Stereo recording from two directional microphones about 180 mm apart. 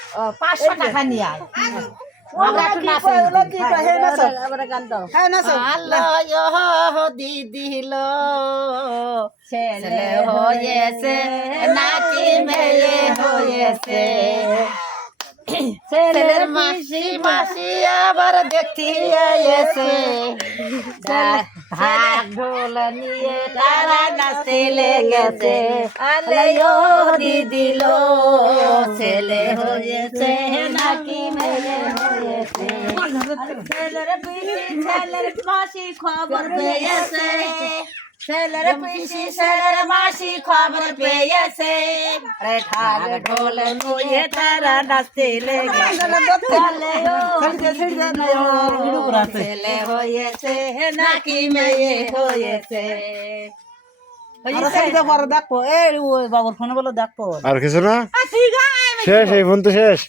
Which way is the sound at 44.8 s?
10° left (ahead or behind).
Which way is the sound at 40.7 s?
20° right (ahead or behind).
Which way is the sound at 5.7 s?
5° right (ahead or behind).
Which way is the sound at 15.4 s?
10° right (ahead or behind).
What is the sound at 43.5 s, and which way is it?
Speech, 20° right (ahead or behind).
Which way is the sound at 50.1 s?
10° right (ahead or behind).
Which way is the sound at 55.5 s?
40° left (ahead or behind).